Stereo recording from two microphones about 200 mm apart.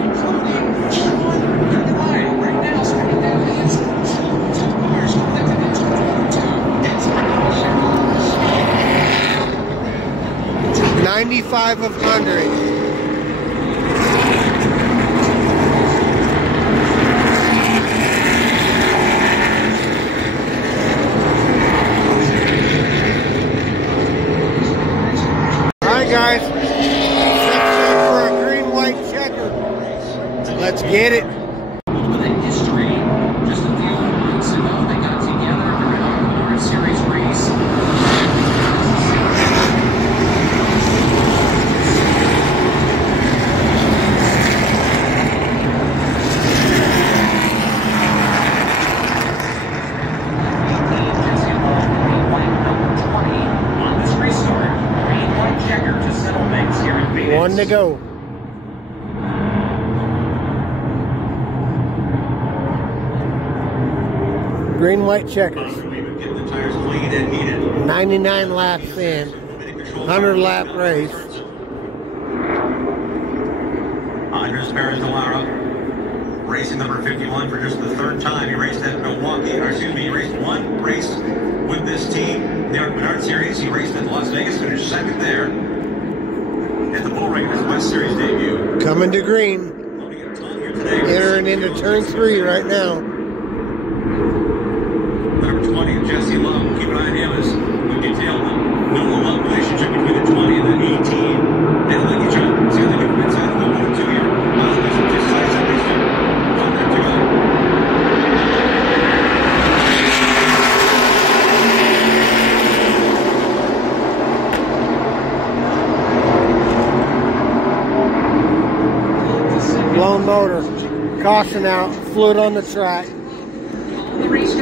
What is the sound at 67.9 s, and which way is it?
Speech, 30° right (ahead or behind).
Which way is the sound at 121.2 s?
15° right (ahead or behind).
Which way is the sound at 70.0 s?
40° right (ahead or behind).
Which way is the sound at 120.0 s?
15° right (ahead or behind).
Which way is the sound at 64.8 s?
25° right (ahead or behind).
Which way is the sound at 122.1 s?
25° right (ahead or behind).